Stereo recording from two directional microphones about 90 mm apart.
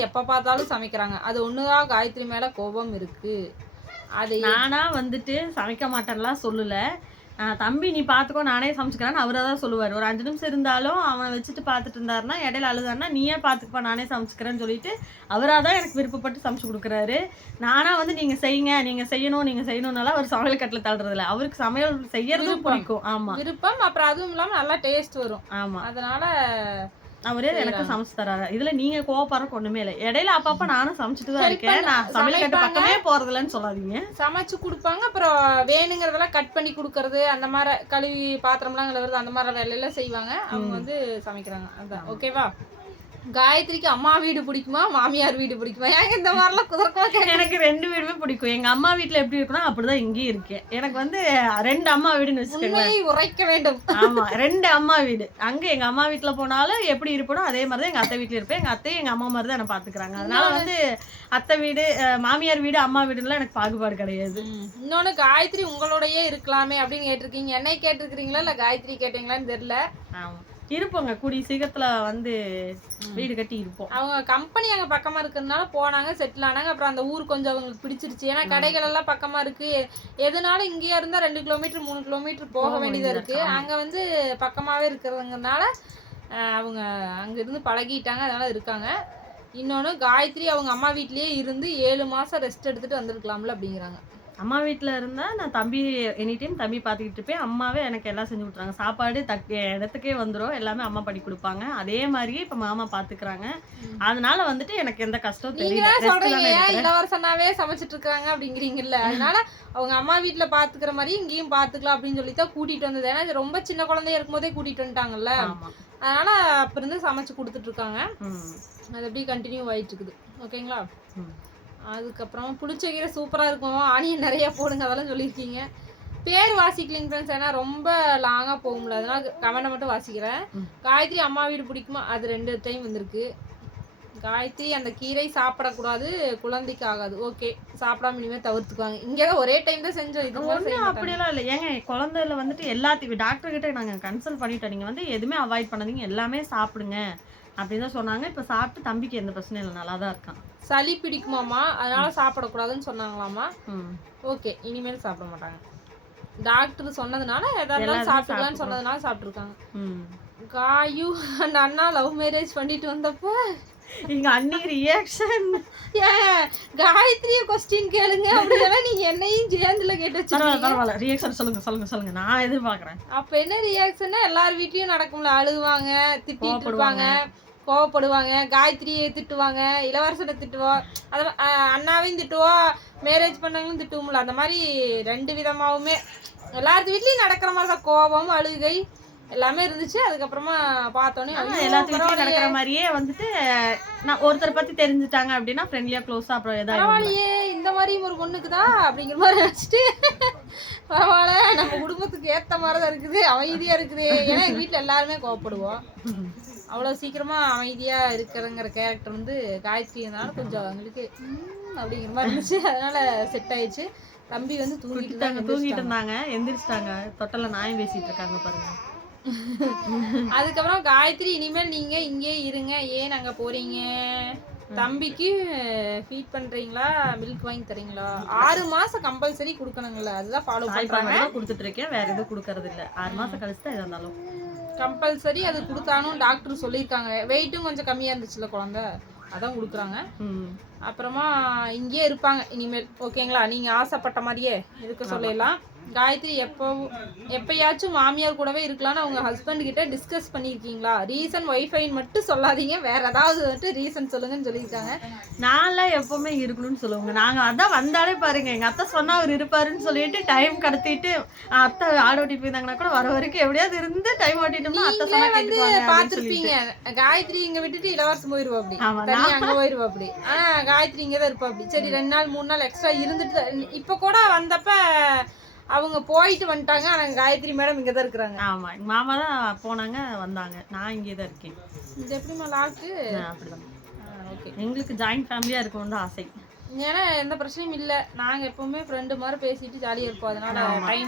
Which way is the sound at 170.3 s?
5° left (ahead or behind).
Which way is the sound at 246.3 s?
55° right (ahead or behind).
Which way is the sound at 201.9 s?
40° right (ahead or behind).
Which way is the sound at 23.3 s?
45° right (ahead or behind).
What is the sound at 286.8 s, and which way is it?
A woman's voice, 45° right (ahead or behind).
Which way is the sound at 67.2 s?
45° right (ahead or behind).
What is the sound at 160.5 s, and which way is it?
A woman's voice, 50° right (ahead or behind).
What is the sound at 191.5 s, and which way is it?
Speech, 15° left (ahead or behind).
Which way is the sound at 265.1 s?
45° right (ahead or behind).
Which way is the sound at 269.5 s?
40° right (ahead or behind).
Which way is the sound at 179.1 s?
50° right (ahead or behind).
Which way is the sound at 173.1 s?
55° right (ahead or behind).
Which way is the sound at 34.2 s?
45° right (ahead or behind).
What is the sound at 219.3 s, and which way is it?
Speech, 50° right (ahead or behind).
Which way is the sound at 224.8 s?
50° right (ahead or behind).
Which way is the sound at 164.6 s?
5° left (ahead or behind).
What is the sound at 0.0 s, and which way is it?
Speech, 45° right (ahead or behind).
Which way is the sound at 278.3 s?
15° left (ahead or behind).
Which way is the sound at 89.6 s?
50° right (ahead or behind).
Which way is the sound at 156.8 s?
45° right (ahead or behind).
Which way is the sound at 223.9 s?
50° right (ahead or behind).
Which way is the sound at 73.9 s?
50° right (ahead or behind).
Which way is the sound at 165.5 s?
55° right (ahead or behind).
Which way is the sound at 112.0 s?
45° right (ahead or behind).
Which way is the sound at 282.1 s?
50° right (ahead or behind).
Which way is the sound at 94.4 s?
15° left (ahead or behind).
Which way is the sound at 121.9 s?
55° right (ahead or behind).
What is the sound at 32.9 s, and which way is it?
A woman's voice, 10° left (ahead or behind).